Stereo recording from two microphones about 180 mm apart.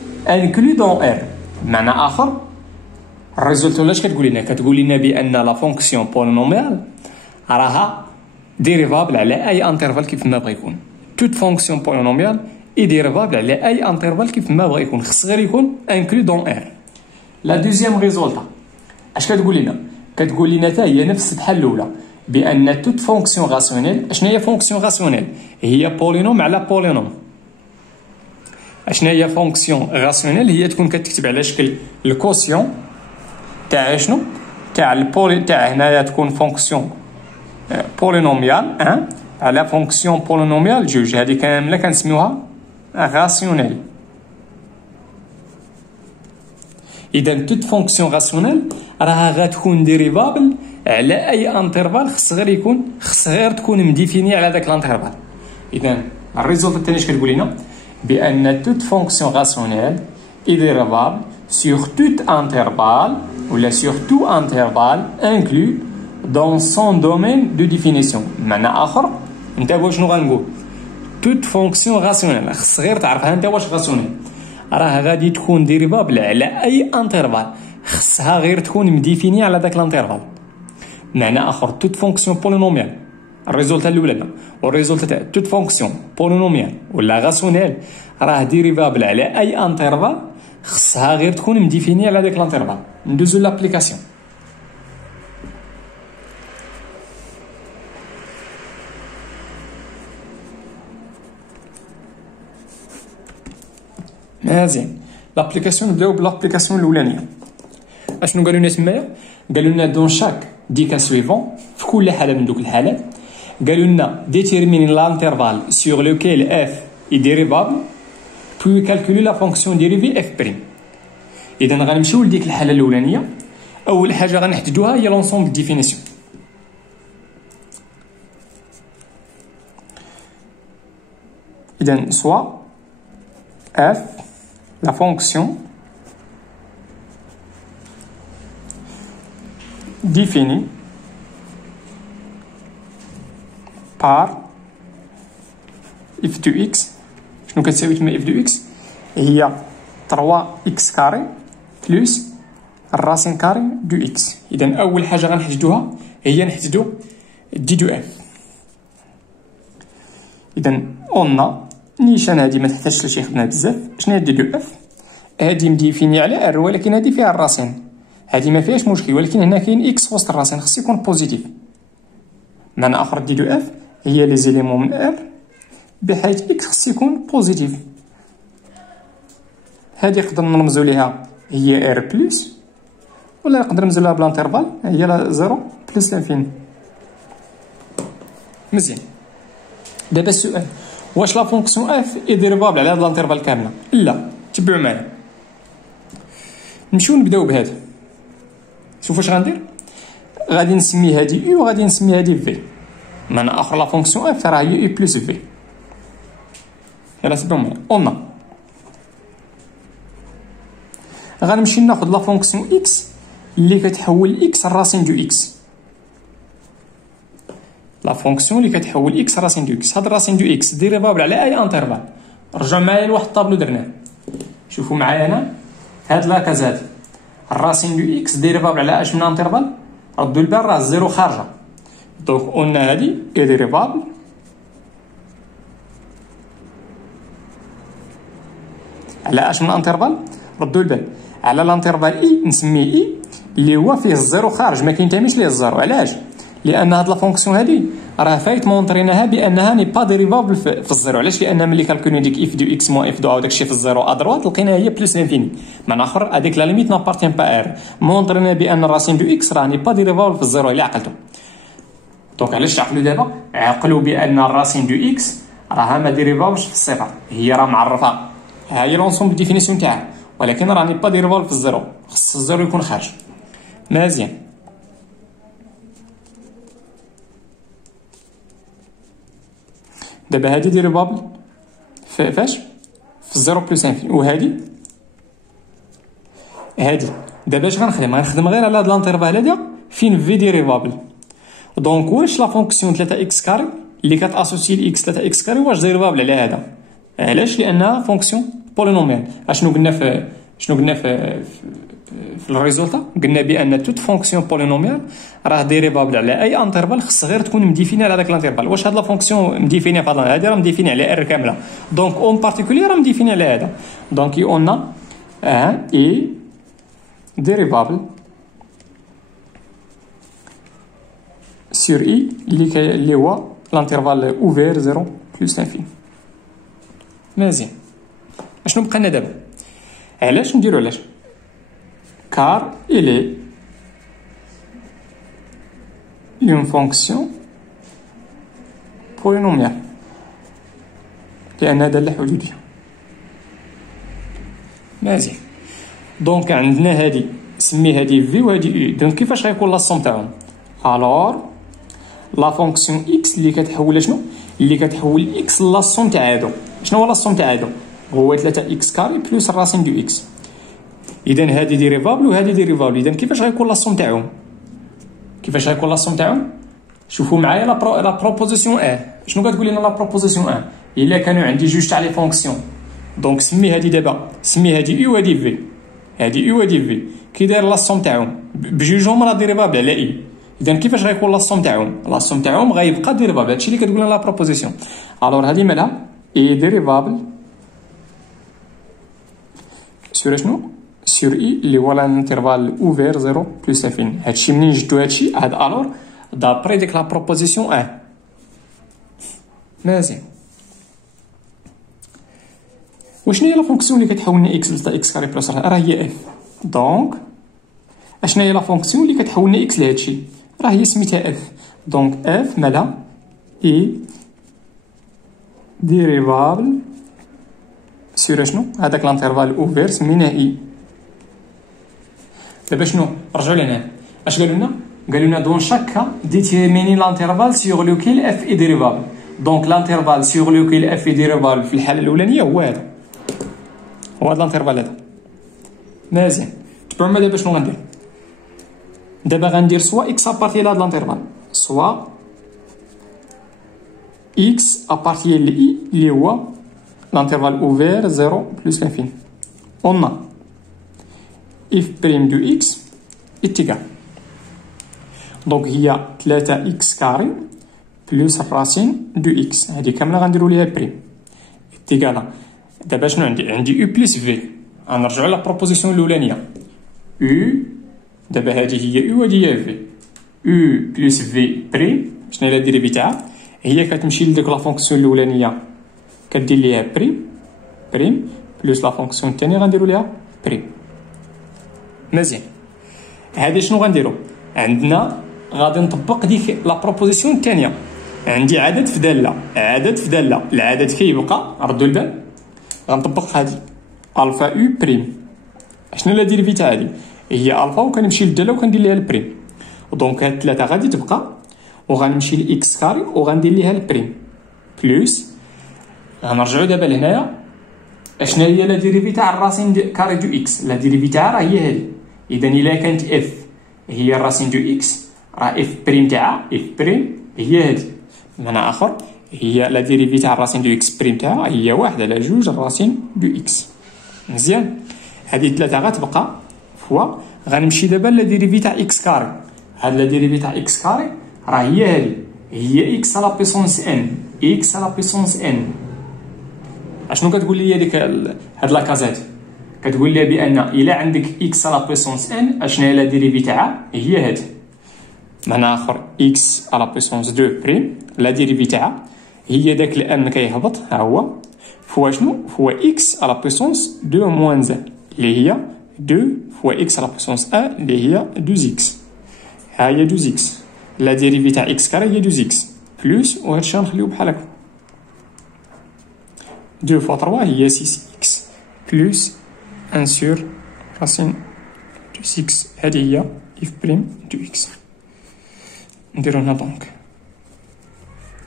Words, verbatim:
انكلو دون ار بمعنى اخر الريزولتون اش كتقول لنا؟ كتقول لنا بان لا فونكسيون بولينوميال راها ديريفابل على اي انترفال كيف ما بغى يكون. توت فونكسيون بولينوميال اي ديريفابل على اي انترفال كيف ما بغى يكون، خص غير يكون انكلو دون ار. لا دوزيام ريزولتا اش كتقول لنا؟ كتقول لنا حتى هي نفس الحل الاولى، بان توت فونكسيون راسيونيل. اشنا هي فونكسيون راسيونيل؟ هي بولينوم على بولينوم. اشنا هي فونكسيون راسيونيل؟ هي تكون كتكتب على شكل الكوسيون تاع شنو؟ تاع البولي تاع هنايا تكون فونكسيون بولينوميال اه على فونكسيون بولينوميال جوج، هذه كامله كنسميوها راسيونيل. اذا توت فونكسيون راسيونيل راها غتكون ديريفابل على اي انترفال، خص غير يكون خص غير تكون مديفيني على داك الانترفال. اذا الريزولت الثاني اش كتقول لنا؟ بان توت فونكسيون راسيونيل اي ديريفابل sur tout intervalle ou là sur tout intervalle inclus dans son domaine de définition. بمعنى اخر انت واش شنو غنقول؟ توت فونكسيون راسيونيل خص غير تعرفها انت واش راسيونيل، راه غادي تكون ديريفابل على اي انترفال، خصها غير تكون مديفيني على داك الانترفال. بمعنى اخر توت فونكسيون بولينوميال الريزولت الاولى والريزولت تاع توت فونكسيون بولينوميال ولا راسيونيل راه ديريفابل على اي انترفال، خصها غير تكون مديفيني على داك الانترفال. ندوزو لابليكاسيون. مزيان لابليكاسيون. نبداو بلابليكاسيون الاولانيه. اشنو قالوا لنا تمايا؟ قالوا لنا دون شاك دي كا سويفون، في كل حاله من دوك الحالات قالوا لنا ديتيرميني لانترفال سور لوكيل اف اي ديريفابل puis calculer la fonction dérivée f'. اذا غنمشيو لديك الحاله الاولانيه. اول حاجه غنحتاجوها هي لونسومبل ديفينيسيون. اذا سوا f la fonction définie par f de x. شنو كتساوي تما اف دو اكس؟ هي ثلاثة اكس كاري بلس الراسين كاري دو اكس. اذا اول حاجه غنحددوها هي نحددو دي دو اف. اذا قلنا نيشان هادي ما تحتاجش لشي خدمه بزاف. شنو هي دي دو اف؟ هادي مديفيني على ار، ولكن هادي فيها الراسين، هادي ما فيهاش مشكل، ولكن هنا كاين اكس وسط الراسين خص يكون بوزيتيف. معنى اخر دي دو اف هي لي زيليمون من ار بحيث اكس خص يكون بوزيتيف. هادي نقدر نرمزو ليها هي ار بلس، ولا نقدر نرمزو لها بلانترفال هي زيرو بلس لانفين. مزيان. دابا السؤال، واش لا فونكسيون اف اي ديريفابل على هاد الانترفال كامله؟ لا. تبعوا معايا نمشيو نبداو بهذا. شوف واش غندير. غادي نسمي هادي اي وغادي نسمي هادي في. معنى اخر لا فونكسيون اف راه هي اي بلس في. يلا تبعوا معايا. قلنا غنمشي ناخد لا فونكسيون اكس اللي كتحول اكس الراسين دو اكس. لا فونكسيون اللي كتحول اكس راسين دو اكس. هاد الراسين دو اكس ديريفابل على اي انترفال. رجعوا معايا لواحد الطابلو درناه. شوفوا معايا هنا هاد لاكاز هادي الراسين دو اكس ديريفابل على اش من انترفال؟ ردوا البال راه زيرو خارجه. دونك قلنا هادي اي ديريفابل على اش من انترفال؟ ردوا البال على الانترفال اي نسميه اي اللي هو فيه الزيرو خارج، ما كينتميش ليه الزيرو. علاش؟ لان هاد لا فونكسيون هادي راه فايت مونطريناها بانها ني با ديريفابل في الزيرو. علاش؟ لان ملي كالكولي ديك اف دو اكس مو اف دو او داكشي في الزيرو ادروات لقيناها هي بلس لانفيني. معنى اخر هذيك لا ليميت نابارتين با ار، مونطرينا بان الراسين دو اكس راه ني با ديريفابل في الزيرو الا عقلتو. دونك علاش تعقلوا دابا؟ عقلوا بان الراسين دو اكس راها ما ديريفابلش في الصفر، هي راه معرفه، ها هي لونسومبل ديفينيسيون تاعها، ولكن راه ني با ديريفابل في الزيرو، خص الزيرو يكون خارج. مزيان. دابا هادي ديريفابل فاش؟ في الزيرو بلس انفين، وهادي هادي دابا اش غنخدم؟ غنخدم غير على هاد لانترفال هذا فين في ديريفابل. دونك واش لا فونكسيون ثلاثة اكس كاري اللي كتاسوسي الاكس ثلاثة اكس كاري واش ديريفابل على هذا؟ علاش؟ لانها فونكسيون بولينوميال. اشنو قلنا في شنو قلنا في في الريزولتا؟ قلنا بان توت فونكسيون بولينوميال راه ديريفابل على اي انترفال، خص غير تكون مديفيني على داك الانترفال. واش هاد لا فونكسيون مديفيني في هذا؟ هادي راه مديفيني على ار كامله، دونك اون بارتيكولير راه مديفيني على هذا. دونك اون ا اي ديريفابل sur i اللي كي اللي هو الانترفال اوفير زيرو بلس لانفيني. مزيان. اشنو بقى لنا دابا؟ علاش نديرو علاش؟ كار الي اون فونكسيون بولينوميال لان هذا الحدوديه. مزيان. دونك عندنا هادي سمي هادي في وهادي اي. دونك كيفاش غيكون لاصوم تاعهم؟ الوغ لا فونكسيون اكس اللي كتحول شنو؟ اللي كتحول اكس لاصوم تاع هادو. شنو هو لاصوم تاع هادو؟ هو ثلاثة اكس كاري بلس الراسين دو اكس. اذا هادي ديريفابل وهادي ديريفابل. اذا كيفاش غيكون لاصوم تاعهم؟ كيفاش غيكون لاصوم تاعهم؟ شوفوا معايا لا برو... لا بروبوزيسيون ا. شنو كتقول لنا لا بروبوزيسيون ا؟ الا كانوا عندي جوج تاع لي فونكسيون، دونك سمي هادي دابا سمي هادي اي وهادي في. هادي اي وهادي في كي داير لاصوم تاعهم بجوجهم راه ديريفابل على اي. اذا كيفاش غيكون لاصوم تاعهم؟ لاصوم تاعهم غيبقى ديريفابل. هادشي اللي كتقول لنا لا بروبوزيسيون. الوغ هادي مالها؟ اي ديريفابل سور شنو؟ سور اي اللي هو الانترفال اوفير زيرو بلس انفيني. هادشي منين جبتو هادشي؟ هاد الوغ دابري ديك لا بروبوزيسيون ا. مزيان. وشنو هي لا فونكسيون اللي كتحول لنا اكس لتا اكس كاري بلس راه هي اف. دونك اشنا هي لا فونكسيون اللي كتحول لنا اكس لهادشي؟ راه هي سميتها اف. دونك اف مالها؟ اي ديريفابل سير شنو؟ هذاك الانترفال اوفير سميناه اي. دابا شنو؟ رجعوا لهنا. اش قالوا لنا؟ قالوا لنا دون شاك كا ديتيرميني لانترفال سيغ لوكيل اف اي ديريفابل. دونك لانترفال سيغ لوكيل اف اي ديريفابل في الحاله الاولانيه هو هذا. هو هذا الانترفال هذا. مزيان. تبعوا معايا دابا شنو غندير؟ دابا غندير سوا اكس ابارتي لهاد الانترفال سوا اكس ابارتي لاي اللي هو الانترفال اوفير زيرو بلس انفيني. اون اف بريم دو اكس اتيكال. دونك هي ثلاثة اكس كاري بلس الراسين دو اكس. هادي كامله غنديرو ليها بريم اتيكال. دابا شنو عندي؟ عندي او بلس في. غنرجعو لا بروبوزيسيون الاولانيه. او دابا هادي هي او وهادي هي في. او بلس في بريم شنو هي لا ديريفي تاعها؟ هي كتمشي لديك لا فونكسيون الاولانيه كدير ليها بريم بريم بلس لا فونكسيون الثانيه غنديرو ليها بريم. مزيان. هادي شنو غنديرو؟ عندنا غادي نطبق ديك لا بروبوزيسيون الثانيه. عندي عدد في داله عدد في داله العدد كيبقى ردوا البال. غنطبق هادي الفا او بريم. شنو لا ديريفي تاع هادي؟ هي الفا وكنمشي للداله وكندير ليها البريم. دونك هاد ثلاثه غادي تبقى وغنمشي لاكس كاري وغندير ليها البريم بلس. غنرجعو دابا لهنايا. اشنا هي لا ديريفي تاع الراسين كاري دو اكس؟ لا ديريفي تاعها راه هي هادي. اذا الا كانت اف هي الراسين دو اكس راه اف بريم تاعها اف بريم هي هادي. بمعنى اخر هي لا ديريفي تاع الراسين دو اكس بريم تاعها هي واحد على جوج الراسين دو اكس. مزيان. هادي ثلاثه غتبقى فوا. غنمشي دابا لا ديريفي تاع اكس كاري. هاد لا ديريفي تاع اكس كاري راه هي هادي. هي اكس على بيسونس ان اكس على بيسونس ان. اشنو كتقول لي ديك هاد لاكازات؟ كتقول لي بان الا عندك اكس على بيسونس ان اشنا هي لا ديريفي تاعها هي هادي. معنى اخر اكس على بيسونس اثنين بريم لا ديريفي تاعها هي داك الان كيهبط ها هو فوا شنو؟ فوا اكس على بيسونس اثنين موان واحد اللي هي اثنين فوا اكس على بيسونس واحد اللي هي اثنين اكس. ها هي اثنين اكس. لا ديريفي تاع اكس كاري هي اثنين اكس بلس وهادشي غنخليوه بحال هكا. اثنين فوا ثلاثة هي ستة اكس بلس واحد سور راسين دو ستة. هادي هي اف بريم دو اكس. نديرو هنا دونك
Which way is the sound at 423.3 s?
35° left (ahead or behind).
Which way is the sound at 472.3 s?
30° left (ahead or behind).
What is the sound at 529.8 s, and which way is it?
Speech, 30° left (ahead or behind).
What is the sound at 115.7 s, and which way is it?
Speech, 40° left (ahead or behind).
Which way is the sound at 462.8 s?
30° left (ahead or behind).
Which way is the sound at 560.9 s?
40° left (ahead or behind).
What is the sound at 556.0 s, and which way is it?
Speech, 35° left (ahead or behind).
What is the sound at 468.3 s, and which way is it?
Speech, 30° left (ahead or behind).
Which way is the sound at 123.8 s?
45° left (ahead or behind).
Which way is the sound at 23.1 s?
20° left (ahead or behind).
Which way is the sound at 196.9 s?
45° left (ahead or behind).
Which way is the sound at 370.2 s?
20° left (ahead or behind).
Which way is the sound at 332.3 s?
25° left (ahead or behind).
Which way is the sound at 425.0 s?
10° left (ahead or behind).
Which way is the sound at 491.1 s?
35° left (ahead or behind).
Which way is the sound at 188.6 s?
60° left (ahead or behind).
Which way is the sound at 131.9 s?
10° left (ahead or behind).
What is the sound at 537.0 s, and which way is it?
A man's voice, 25° left (ahead or behind).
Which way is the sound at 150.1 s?
15° left (ahead or behind).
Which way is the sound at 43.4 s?
Centre (ahead or behind).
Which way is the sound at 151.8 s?
Centre (ahead or behind).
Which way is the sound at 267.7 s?
25° left (ahead or behind).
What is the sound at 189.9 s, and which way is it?
Speech, 30° left (ahead or behind).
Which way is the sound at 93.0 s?
30° left (ahead or behind).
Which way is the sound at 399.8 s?
60° left (ahead or behind).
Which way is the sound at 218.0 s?
50° left (ahead or behind).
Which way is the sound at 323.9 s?
25° left (ahead or behind).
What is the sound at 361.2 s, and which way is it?
Speech, 45° left (ahead or behind).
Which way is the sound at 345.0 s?
45° left (ahead or behind).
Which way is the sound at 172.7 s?
25° left (ahead or behind).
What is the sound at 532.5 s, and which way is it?
Speech, 10° left (ahead or behind).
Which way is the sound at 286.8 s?
35° left (ahead or behind).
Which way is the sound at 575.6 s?
55° left (ahead or behind).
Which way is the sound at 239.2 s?
20° left (ahead or behind).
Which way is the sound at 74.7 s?
50° left (ahead or behind).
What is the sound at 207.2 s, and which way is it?
Speech, 35° left (ahead or behind).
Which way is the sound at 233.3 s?
20° left (ahead or behind).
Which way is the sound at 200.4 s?
25° left (ahead or behind).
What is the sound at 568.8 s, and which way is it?
Speech, 55° left (ahead or behind).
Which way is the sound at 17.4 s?
20° left (ahead or behind).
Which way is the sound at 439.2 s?
35° left (ahead or behind).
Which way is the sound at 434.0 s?
35° left (ahead or behind).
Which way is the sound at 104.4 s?
45° left (ahead or behind).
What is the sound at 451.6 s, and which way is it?
Speech, 30° left (ahead or behind).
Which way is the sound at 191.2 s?
35° left (ahead or behind).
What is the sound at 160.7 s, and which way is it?
Speech, 10° left (ahead or behind).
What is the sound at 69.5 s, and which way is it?
A man's voice, 45° left (ahead or behind).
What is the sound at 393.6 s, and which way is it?
Speech, 25° left (ahead or behind).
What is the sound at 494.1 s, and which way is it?
A man's voice, 25° left (ahead or behind).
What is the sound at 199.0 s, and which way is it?
Speech, 45° left (ahead or behind).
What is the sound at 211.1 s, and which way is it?
Speech, 25° left (ahead or behind).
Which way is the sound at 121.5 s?
40° left (ahead or behind).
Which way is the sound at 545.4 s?
40° left (ahead or behind).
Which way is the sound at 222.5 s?
30° left (ahead or behind).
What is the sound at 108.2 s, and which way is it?
Speech, 55° left (ahead or behind).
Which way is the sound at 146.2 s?
5° left (ahead or behind).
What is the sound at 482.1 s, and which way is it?
A man's voice, 60° left (ahead or behind).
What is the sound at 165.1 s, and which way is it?
Speech, 30° left (ahead or behind).